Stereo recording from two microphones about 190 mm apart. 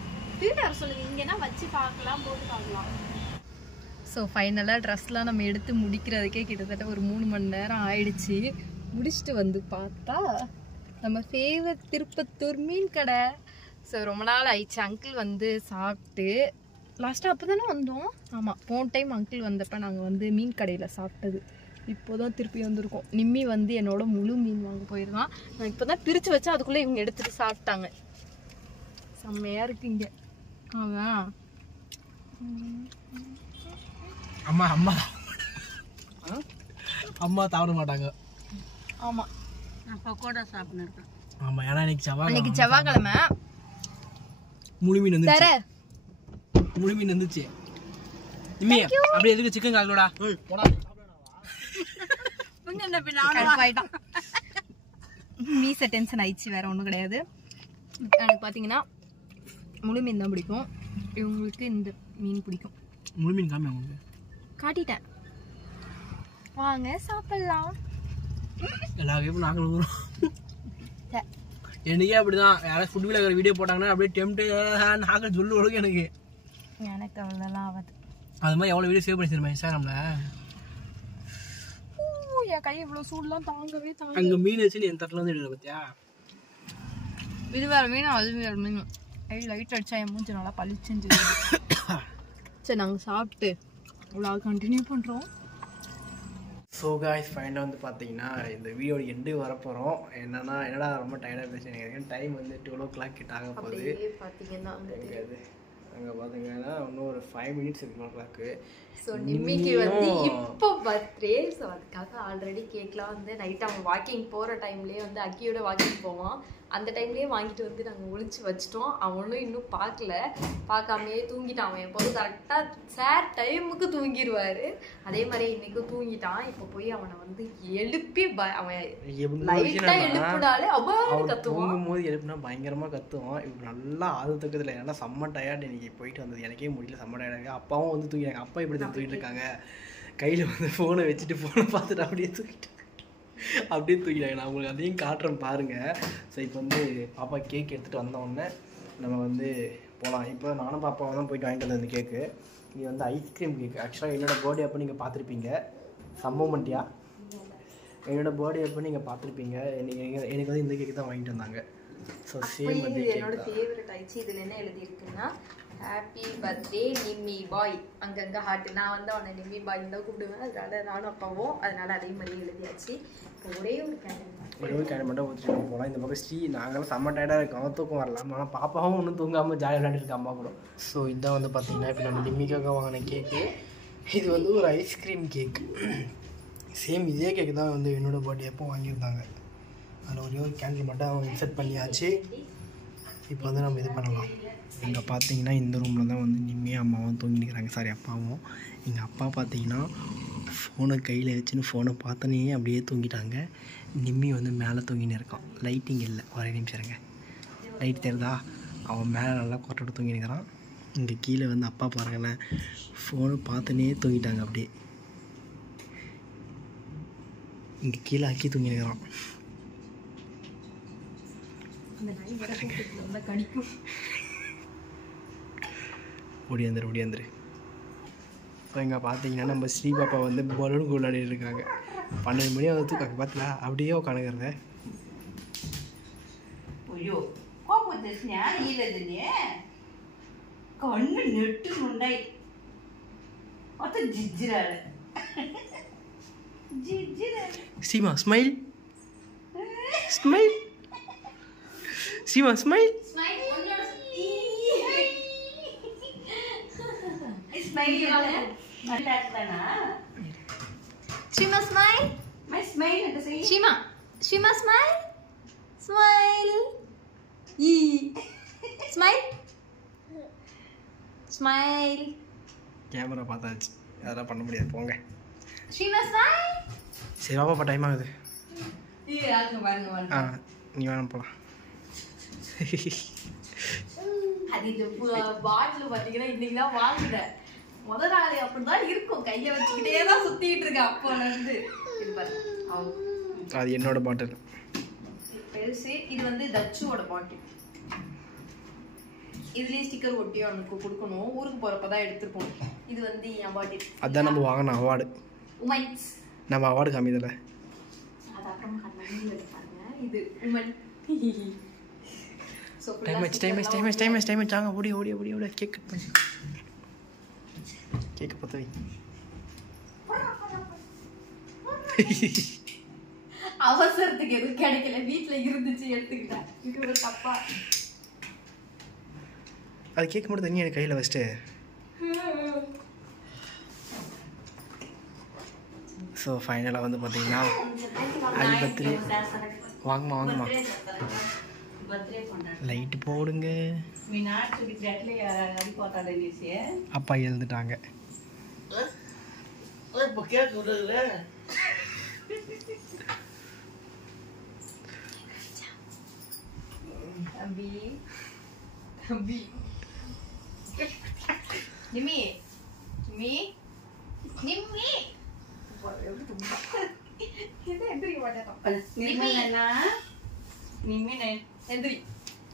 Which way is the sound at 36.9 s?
25° left (ahead or behind).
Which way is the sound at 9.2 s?
20° right (ahead or behind).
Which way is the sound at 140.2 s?
Centre (ahead or behind).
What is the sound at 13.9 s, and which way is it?
A woman's voice, centre (ahead or behind).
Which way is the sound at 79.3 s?
25° left (ahead or behind).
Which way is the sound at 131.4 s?
Centre (ahead or behind).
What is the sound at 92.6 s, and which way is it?
Speech, 10° right (ahead or behind).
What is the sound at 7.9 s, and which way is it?
Speech, 5° right (ahead or behind).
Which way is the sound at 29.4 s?
10° right (ahead or behind).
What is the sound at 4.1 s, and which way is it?
A woman's voice, centre (ahead or behind).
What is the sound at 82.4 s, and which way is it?
Speech, 15° right (ahead or behind).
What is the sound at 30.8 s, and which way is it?
Speech, 25° right (ahead or behind).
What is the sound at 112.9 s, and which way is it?
A woman's voice, 15° left (ahead or behind).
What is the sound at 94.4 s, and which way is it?
Speech, 5° right (ahead or behind).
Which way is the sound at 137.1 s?
Centre (ahead or behind).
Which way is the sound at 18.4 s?
Centre (ahead or behind).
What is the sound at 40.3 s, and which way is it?
Speech, 10° left (ahead or behind).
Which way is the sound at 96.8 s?
Centre (ahead or behind).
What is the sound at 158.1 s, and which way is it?
A man's voice, 5° right (ahead or behind).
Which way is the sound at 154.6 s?
5° right (ahead or behind).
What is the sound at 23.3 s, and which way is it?
Speech, centre (ahead or behind).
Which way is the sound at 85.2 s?
5° left (ahead or behind).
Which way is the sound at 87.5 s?
10° right (ahead or behind).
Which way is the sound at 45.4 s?
15° right (ahead or behind).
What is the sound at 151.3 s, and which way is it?
Speech, 5° right (ahead or behind).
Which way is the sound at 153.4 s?
5° right (ahead or behind).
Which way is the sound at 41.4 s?
25° left (ahead or behind).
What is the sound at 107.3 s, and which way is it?
Speech, 15° right (ahead or behind).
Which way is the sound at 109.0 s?
15° left (ahead or behind).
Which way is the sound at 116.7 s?
20° left (ahead or behind).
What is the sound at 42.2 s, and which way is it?
Speech, 10° right (ahead or behind).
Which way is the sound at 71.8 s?
25° left (ahead or behind).